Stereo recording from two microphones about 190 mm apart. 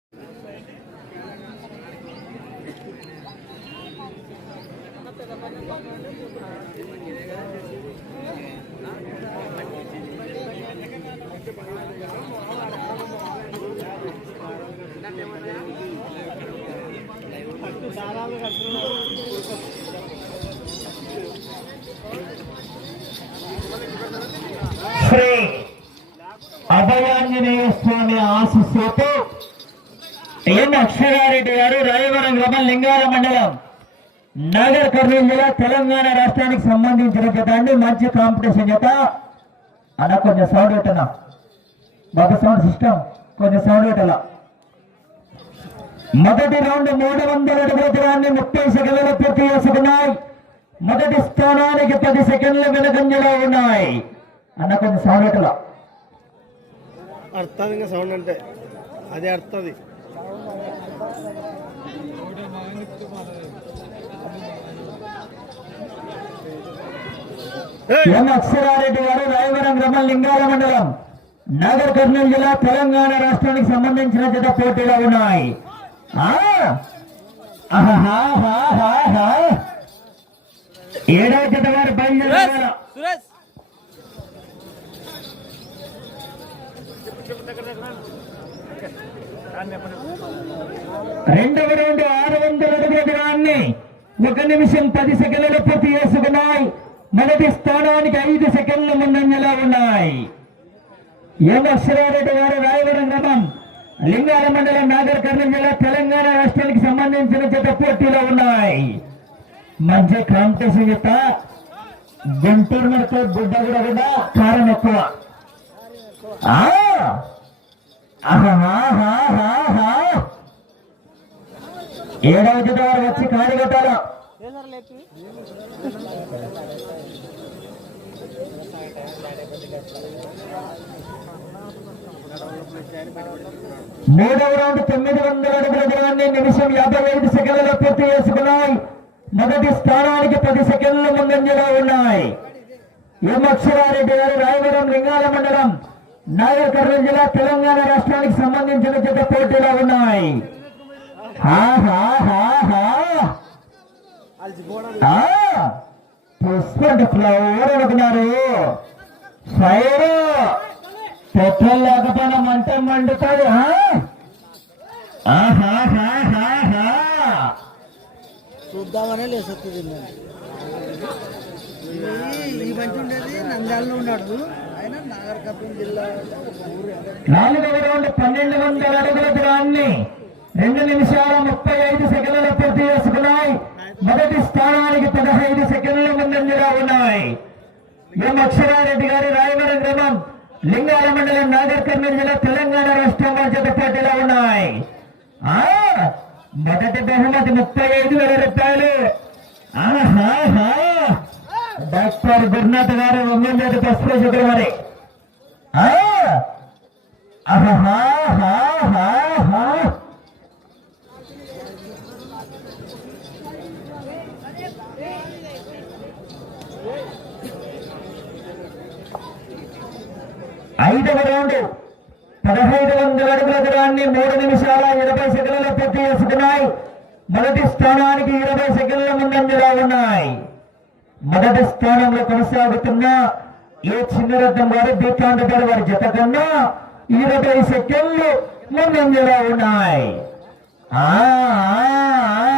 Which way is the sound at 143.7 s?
70° left (ahead or behind).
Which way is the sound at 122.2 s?
70° left (ahead or behind).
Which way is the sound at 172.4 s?
50° left (ahead or behind).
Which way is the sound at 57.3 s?
40° right (ahead or behind).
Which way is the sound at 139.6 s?
70° left (ahead or behind).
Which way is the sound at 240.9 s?
65° left (ahead or behind).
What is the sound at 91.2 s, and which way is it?
A man's voice, 60° right (ahead or behind).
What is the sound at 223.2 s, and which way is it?
A man's voice, 65° left (ahead or behind).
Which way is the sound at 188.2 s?
65° right (ahead or behind).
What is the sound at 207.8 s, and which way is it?
A man's voice, 65° left (ahead or behind).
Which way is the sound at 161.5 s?
25° right (ahead or behind).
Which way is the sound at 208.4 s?
65° left (ahead or behind).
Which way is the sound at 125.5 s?
Centre (ahead or behind).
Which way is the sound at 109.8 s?
50° right (ahead or behind).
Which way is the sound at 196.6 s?
65° right (ahead or behind).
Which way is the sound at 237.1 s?
65° left (ahead or behind).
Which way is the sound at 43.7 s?
65° left (ahead or behind).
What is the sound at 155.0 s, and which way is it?
Speech, 65° left (ahead or behind).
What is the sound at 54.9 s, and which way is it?
A man's voice, 20° left (ahead or behind).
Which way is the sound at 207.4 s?
65° left (ahead or behind).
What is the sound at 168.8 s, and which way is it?
Speech, 30° left (ahead or behind).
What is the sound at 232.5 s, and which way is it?
A man's voice, 65° left (ahead or behind).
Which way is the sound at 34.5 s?
75° left (ahead or behind).